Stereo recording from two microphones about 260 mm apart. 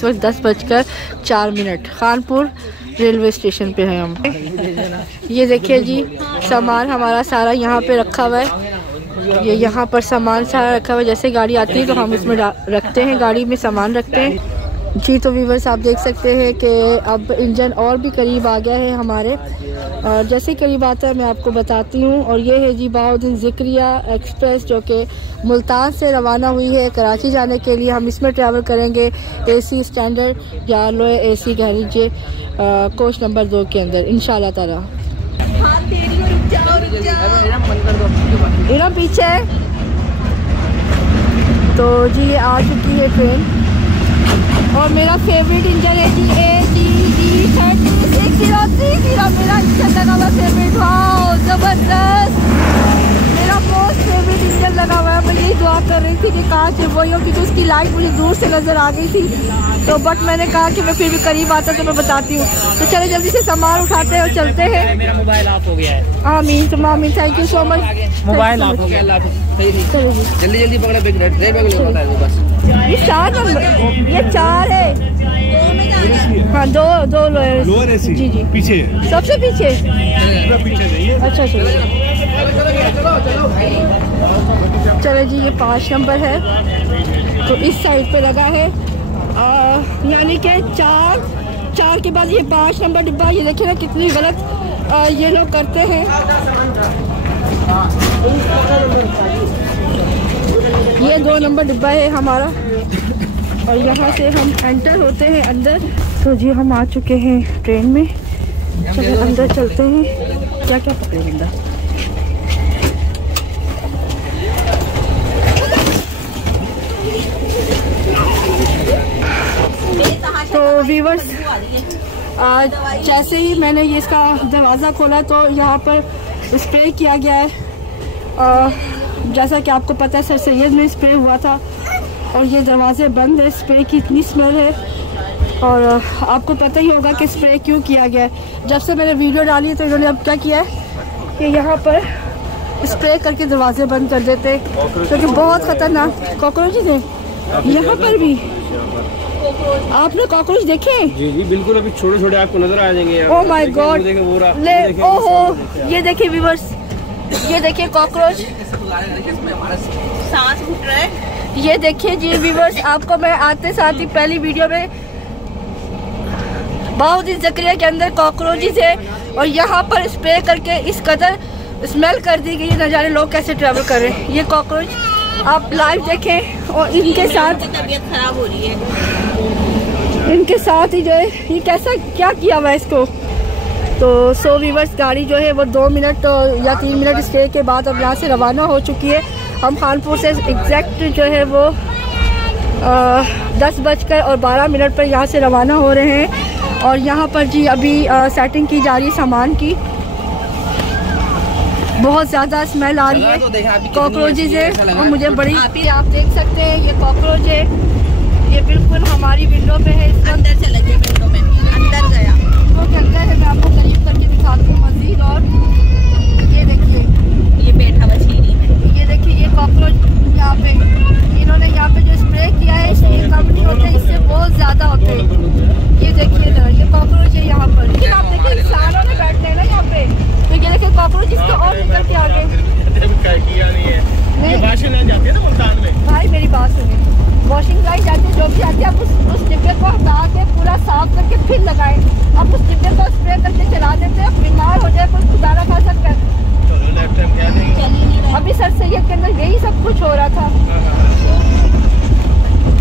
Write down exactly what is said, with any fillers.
वक्त दस बजकर चार मिनट खानपुर रेलवे स्टेशन पे हैं हम। ये देखिए जी सामान हमारा सारा यहाँ पे रखा हुआ है। ये यहाँ पर सामान सारा रखा हुआ है। जैसे गाड़ी आती है तो हम इसमें रखते हैं, गाड़ी में सामान रखते हैं जी। तो व्यूअर्स आप देख सकते हैं कि अब इंजन और भी करीब आ गया है हमारे, और जैसे करीब आता है मैं आपको बताती हूँ। और ये है जी बहाउद्दीन ज़िक्रिया एक्सप्रेस जो कि मुल्तान से रवाना हुई है कराची जाने के लिए। हम इसमें ट्रैवल करेंगे एसी स्टैंडर्ड या लोए एसी कह लीजिए कोच नंबर दो के अंदर इंशाल्लाह ताला। इधर पीछे तो जी ये आ चुकी है ट्रेन, और मेरा फेवरेट इंजन है जी A D D thirty six zero three zero मेरा इंजन लगा हुआ फेवरेट। वाओ ज़बरदस्त, मेरा मोस्ट फेवरेट इंजन लगा हुआ है। मैं यही दुआ कर रही थी कि काश वही हो, क्योंकि उसकी लाइट मुझे दूर से नज़र आ गई थी। तो बट मैंने कहा कि मैं फिर भी करीब आता तो मैं बताती हूँ। तो चलो जल्दी से सामान उठाते हैं और चलते हैं। मेरा मोबाइल ऑफ हो गया है। आमीन तो आमीन, thank you so much. Mobile of हो गया, जल्दी जल्दी पकड़े बस। ये चार नंबर, ये चार है। हाँ दो दो लोअर लोअर एसी जी जी पीछे सबसे पीछे पीछे। अच्छा अच्छा चलो जी ये पाँच नंबर है तो इस साइड पे लगा है, यानी कि चार चार के बाद ये पाँच नंबर डिब्बा। ये देखिए ना कितनी गलत आ, ये लोग करते हैं। ये दो नंबर डिब्बा है हमारा, और यहाँ से हम एंटर होते हैं अंदर। तो जी हम आ चुके हैं ट्रेन में, चलो अंदर चलते हैं। क्या क्या पकड़े बंदा, तो व्यूअर्स जैसे ही मैंने ये इसका दरवाज़ा खोला तो यहाँ पर स्प्रे किया गया है। आ, जैसा कि आपको पता है सर सैयद में स्प्रे हुआ था, और ये दरवाजे बंद है। स्प्रे की इतनी स्मेल है, और आपको पता ही होगा कि स्प्रे क्यों किया गया है। जब से मैंने वीडियो डाली तो इन्होंने अब क्या किया है कि यहाँ पर स्प्रे करके दरवाजे बंद कर देते, क्योंकि तो बहुत ख़तरनाक कॉकरोचेज है यहाँ पर भी। आपने कॉकरोच देखे? जी जी बिल्कुल, अभी छोटे छोटे आपको नजर आ जाएंगे। ओह माय गॉड, ओहो ये देखिए व्यूअर्स, ये देखिए कॉकरोच, सांस घुट रहा है। ये देखिए जी व्यूअर्स, आपको मैं आते साथ ही पहली वीडियो में बहाउद्दीन ज़िक्रिया के अंदर कॉकरोचेस है, और यहाँ पर स्प्रे करके इस कदर स्मेल कर दी गई, न जाने लोग कैसे ट्रैवल कर रहे हैं। ये कॉकरोच आप लाइव देखें, और इनके साथ तबीयत खराब हो रही है। इनके साथ ही जो है ये कैसा क्या किया हुआ है इसको। तो सो व्यूअर्स गाड़ी जो है वो दो मिनट या तीन मिनट स्टे के बाद अब यहाँ से रवाना हो चुकी है। हम खानपुर से एग्जैक्ट जो है वो आ, दस बजकर और बारह मिनट पर यहाँ से रवाना हो रहे हैं, और यहाँ पर जी अभी आ, सेटिंग की जा रही है सामान की। बहुत ज़्यादा स्मेल आ रही है, कॉकरोचेज है, और मुझे बड़ी आप देख सकते हैं ये कॉकरोच है, ये बिल्कुल हमारी विंडो पे है। अंदर चला गया, विंडो में अंदर गया, विंडो के अंदर है। मैं आपको करीब करके दिखाती हूँ मज़ीद। और ये देखिए ये बैठा हुआ चीनी में, ये देखिए ये कॉकरोच यहाँ पे इन्होंने यहाँ पे जो स्प्रे किया है इससे कम नहीं होते, इससे बहुत ज़्यादा होते हैं। ये देखिए ना ये कॉकरोच है यहाँ पर, लेकिन आप देखिए इंसानों ने बैठते हैं ना यहाँ पे, तो ये देखिए कॉकरोच इसके और निकल के आगे नहीं वाशिंग लाइन जाती है ना मुल्तान में। भाई मेरी बात सुनिए, वॉशिंग लाइन जाती है जो भी आती है, आप उस उस डिब्बे को हटा के पूरा साफ करके फिर लगाएं। आप उस डिब्बे को स्प्रे करके चला देते हैं, बीमार हो जाए कोई खुदा ना खा सकता है। अभी सर सैयद के अंदर यही सब कुछ हो रहा था।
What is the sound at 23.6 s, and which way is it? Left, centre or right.
Speech, centre.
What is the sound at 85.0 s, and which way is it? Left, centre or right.
Speech, centre.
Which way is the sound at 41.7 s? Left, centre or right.
Centre.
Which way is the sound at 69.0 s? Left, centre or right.
Left.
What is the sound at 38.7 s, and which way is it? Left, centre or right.
Speech, centre.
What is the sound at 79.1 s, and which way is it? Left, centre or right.
Speech, centre.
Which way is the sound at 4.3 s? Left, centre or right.
Right.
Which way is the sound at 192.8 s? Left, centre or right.
Centre.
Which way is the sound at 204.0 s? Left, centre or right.
Centre.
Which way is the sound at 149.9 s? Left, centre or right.
Left.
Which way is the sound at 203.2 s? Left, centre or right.
Right.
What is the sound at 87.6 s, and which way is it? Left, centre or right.
Speech, right.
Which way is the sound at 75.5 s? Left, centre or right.
Left.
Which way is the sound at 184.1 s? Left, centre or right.
Centre.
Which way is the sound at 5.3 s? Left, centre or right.
Centre.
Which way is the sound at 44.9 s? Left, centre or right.
Centre.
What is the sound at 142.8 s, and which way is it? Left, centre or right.
Speech, centre.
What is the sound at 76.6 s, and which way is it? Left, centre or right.
Speech, centre.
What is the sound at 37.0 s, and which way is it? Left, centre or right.
Speech, left.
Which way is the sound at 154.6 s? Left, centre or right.
Centre.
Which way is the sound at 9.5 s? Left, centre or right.
Centre.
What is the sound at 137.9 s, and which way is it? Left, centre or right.
Speech, left.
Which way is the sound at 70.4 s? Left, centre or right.
Left.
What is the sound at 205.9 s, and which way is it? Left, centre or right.
Speech, centre.